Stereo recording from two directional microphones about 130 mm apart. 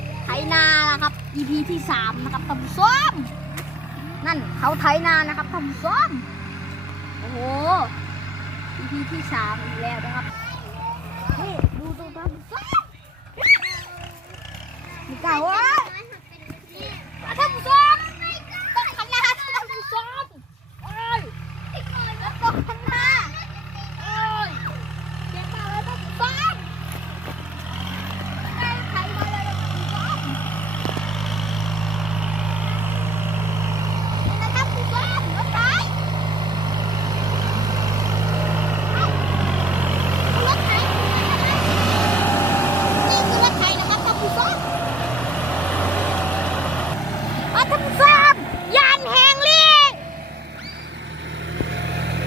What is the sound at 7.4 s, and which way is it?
Speech, 5° right (ahead or behind).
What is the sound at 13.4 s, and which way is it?
Pig, 70° right (ahead or behind).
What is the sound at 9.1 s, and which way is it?
Speech, centre (ahead or behind).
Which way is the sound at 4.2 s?
Centre (ahead or behind).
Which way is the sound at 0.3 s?
15° left (ahead or behind).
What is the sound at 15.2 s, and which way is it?
A child's voice, 25° right (ahead or behind).